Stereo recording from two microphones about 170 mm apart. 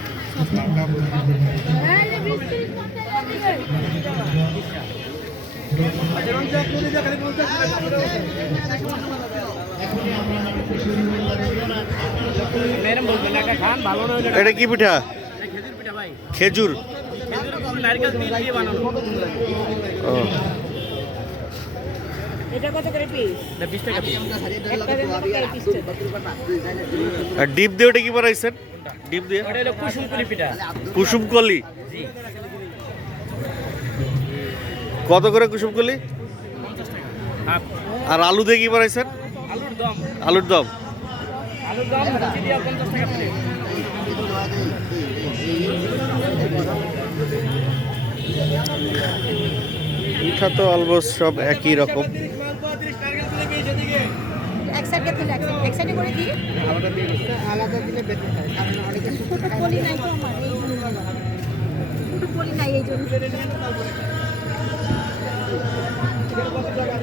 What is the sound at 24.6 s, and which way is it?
Speech, 55° left (ahead or behind).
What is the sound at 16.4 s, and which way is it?
Speech, 15° right (ahead or behind).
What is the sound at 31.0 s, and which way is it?
A man's voice, 10° right (ahead or behind).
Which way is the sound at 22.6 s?
55° left (ahead or behind).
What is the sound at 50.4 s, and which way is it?
Speech, 20° right (ahead or behind).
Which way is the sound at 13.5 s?
35° right (ahead or behind).